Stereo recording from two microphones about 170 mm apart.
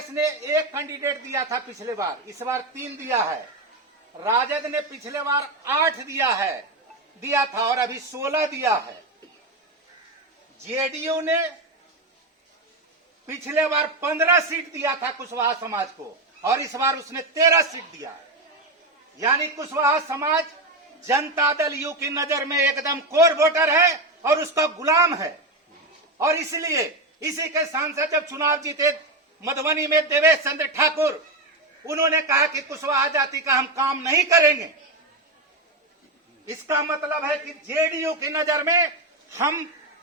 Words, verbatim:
इसने एक कैंडिडेट दिया था पिछले बार, इस बार तीन दिया है। राजद ने पिछले बार आठ दिया है दिया था और अभी सोलह दिया है। जेडीयू ने पिछले बार पंद्रह सीट दिया था कुशवाहा समाज को और इस बार उसने तेरह सीट दिया है। यानी कुशवाहा समाज जनता दल यू की नजर में एकदम कोर वोटर है और उसका गुलाम है। और इसलिए इसी के सांसद जब चुनाव जीते मधुबनी में देवेश चंद्र ठाकुर, उन्होंने कहा कि कुशवाहा जाति का हम काम नहीं करेंगे। इसका मतलब है कि जेडीयू की नजर में हम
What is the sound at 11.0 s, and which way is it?
A man's voice, 15° right (ahead or behind).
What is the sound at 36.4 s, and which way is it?
A man's voice, 15° right (ahead or behind).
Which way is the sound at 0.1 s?
15° right (ahead or behind).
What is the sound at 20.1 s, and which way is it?
A man's voice, 15° right (ahead or behind).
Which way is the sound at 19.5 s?
15° right (ahead or behind).